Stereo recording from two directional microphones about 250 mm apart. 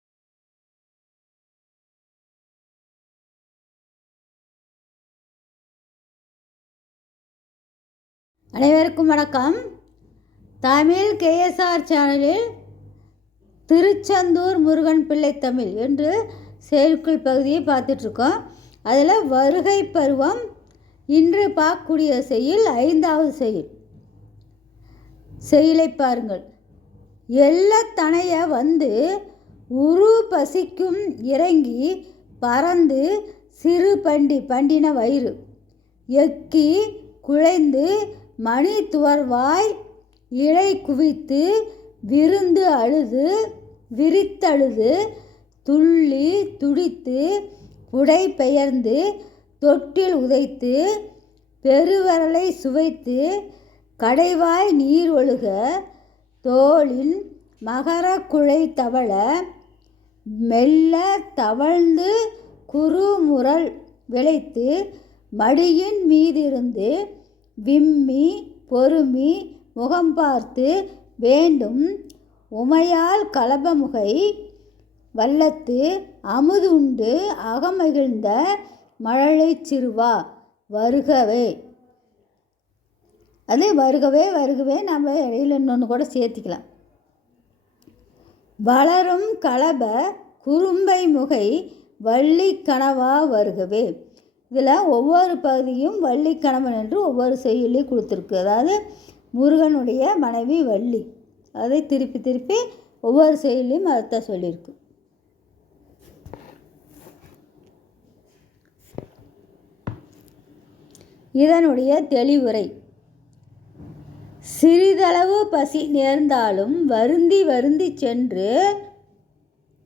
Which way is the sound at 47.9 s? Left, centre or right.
Centre.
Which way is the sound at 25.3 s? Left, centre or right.
Centre.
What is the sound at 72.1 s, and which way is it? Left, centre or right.
A woman's voice, centre.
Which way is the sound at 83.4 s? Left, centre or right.
Left.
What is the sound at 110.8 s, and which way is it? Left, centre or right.
A woman's voice, centre.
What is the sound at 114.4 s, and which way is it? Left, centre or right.
A woman's voice, centre.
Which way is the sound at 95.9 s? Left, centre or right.
Centre.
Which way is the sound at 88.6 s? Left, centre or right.
Left.